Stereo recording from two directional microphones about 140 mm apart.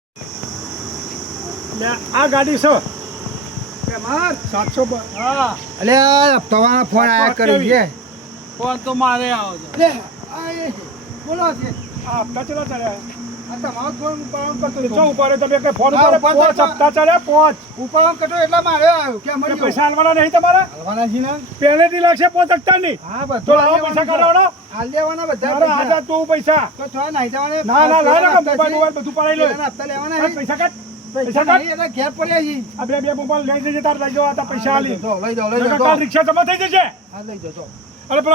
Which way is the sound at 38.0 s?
55° right (ahead or behind).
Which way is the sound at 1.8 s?
35° right (ahead or behind).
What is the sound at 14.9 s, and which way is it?
Speech, 45° right (ahead or behind).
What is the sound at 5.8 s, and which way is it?
Speech, 25° right (ahead or behind).